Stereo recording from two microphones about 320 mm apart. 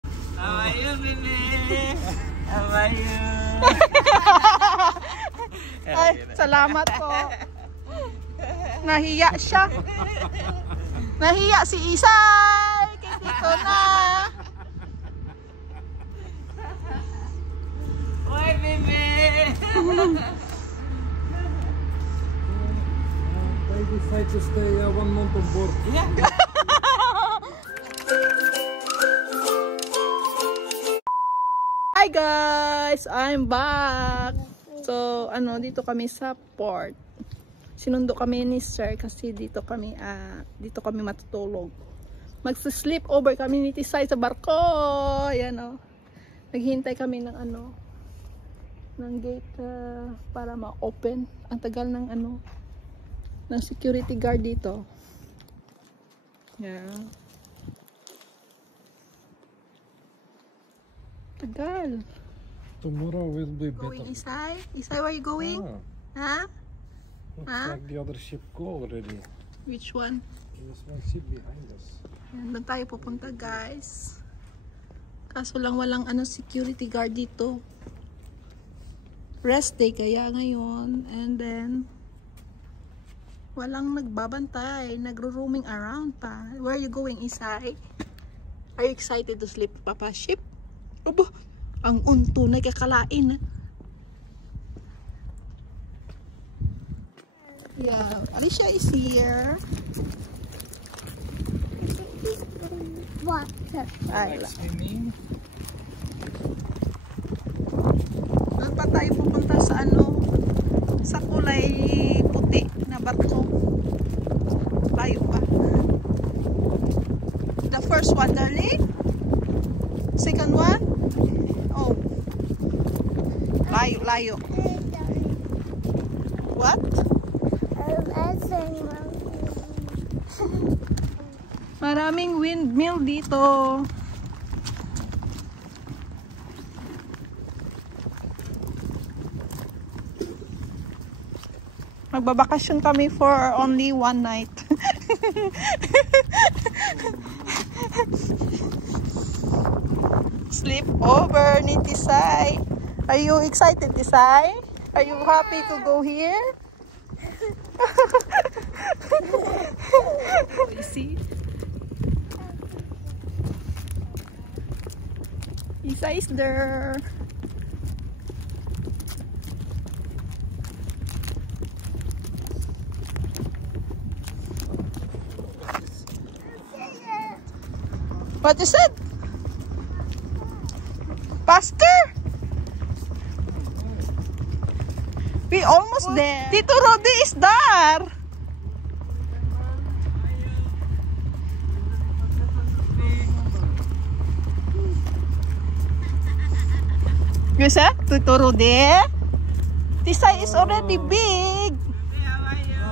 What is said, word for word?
How are you, baby? How are you? Ay, salamat po. Nahiya siya. Nahiya si Isay. Kay Tito na. Oy, baby. I decide to stay uh, one month on board. Yeah. Hi guys, I'm back. So, ano, dito kami sa port. Sinundo kami ni Sir kasi dito kami uh, dito kami matutulog. Magsi-sleep over kami ni Tisay sa barko. Ayan oh. Naghihintay kami ng ano ng gate uh, para ma-open. Ang tagal ng ano ng security guard dito. Yeah. Tagal. Tomorrow will be better. Going Isay? Isay, where are you going? Ah. Huh? Looks huh? like the other ship go already. Which one? There's one ship behind us. Yan, doon tayo pupunta guys. Kaso lang walang ano security guard dito. Rest day kaya ngayon. And then walang nagbabantay, nagro-roaming around pa. Where are you going, Isay? Are you excited to sleep, Papa ship? Aba, ang unto na kakalain. Yeah, Alicia is here. Water. Like swimming. Doon pa tayo pupunta sa ano, sa kulay puti na barko. Layo pa. The first one, darling. Second one. Oh. Layo, layo. What? Maraming windmill dito. Magbabakasyon kami for only one night. Sleep over ni Tisay. Are you excited, Tisay? Are you happy to go here? You see? Isay is there. What you said? Faster! We almost oh, there. Tito Rodi is there. You said Tito Rodi? Tisay is already big.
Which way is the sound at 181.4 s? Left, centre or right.
Centre.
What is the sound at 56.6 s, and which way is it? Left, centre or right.
Speech, centre.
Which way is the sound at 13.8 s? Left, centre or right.
Centre.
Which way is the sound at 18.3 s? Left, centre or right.
Right.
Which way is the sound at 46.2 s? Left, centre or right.
Centre.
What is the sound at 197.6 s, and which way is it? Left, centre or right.
A woman's voice, centre.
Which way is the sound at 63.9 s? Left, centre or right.
Centre.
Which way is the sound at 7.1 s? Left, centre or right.
Right.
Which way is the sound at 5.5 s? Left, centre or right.
Right.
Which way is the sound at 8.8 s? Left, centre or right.
Centre.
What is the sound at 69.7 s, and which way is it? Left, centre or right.
Speech, left.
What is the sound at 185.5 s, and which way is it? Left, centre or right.
A woman's voice, centre.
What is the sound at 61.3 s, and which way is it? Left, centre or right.
Speech, centre.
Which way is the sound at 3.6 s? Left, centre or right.
Centre.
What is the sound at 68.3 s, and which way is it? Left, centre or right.
Speech, centre.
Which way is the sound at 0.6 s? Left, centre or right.
Centre.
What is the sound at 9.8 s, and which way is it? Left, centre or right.
Speech, right.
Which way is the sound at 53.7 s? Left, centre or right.
Centre.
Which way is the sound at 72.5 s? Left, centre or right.
Centre.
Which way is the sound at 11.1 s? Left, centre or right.
Centre.